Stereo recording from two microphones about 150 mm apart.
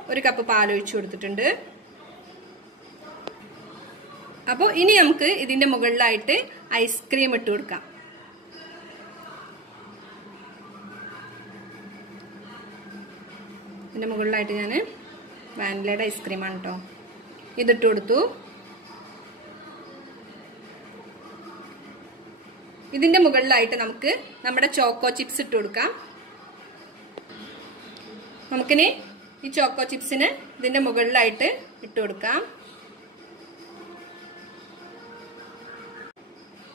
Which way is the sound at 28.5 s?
60° right (ahead or behind).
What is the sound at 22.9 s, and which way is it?
A woman's voice, 75° right (ahead or behind).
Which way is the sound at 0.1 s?
65° right (ahead or behind).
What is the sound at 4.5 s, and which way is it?
A woman's voice, 70° right (ahead or behind).